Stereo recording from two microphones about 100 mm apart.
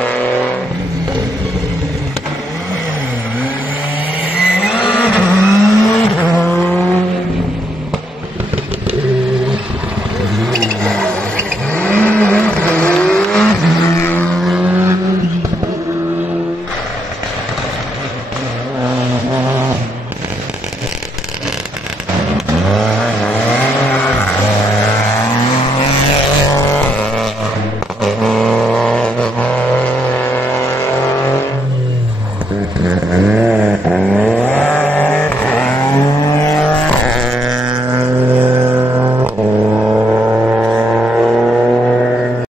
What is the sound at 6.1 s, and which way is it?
Vehicle, 15° left (ahead or behind).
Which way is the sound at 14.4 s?
5° right (ahead or behind).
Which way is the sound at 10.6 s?
10° left (ahead or behind).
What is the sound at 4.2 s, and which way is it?
Vehicle, 15° right (ahead or behind).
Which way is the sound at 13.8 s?
25° left (ahead or behind).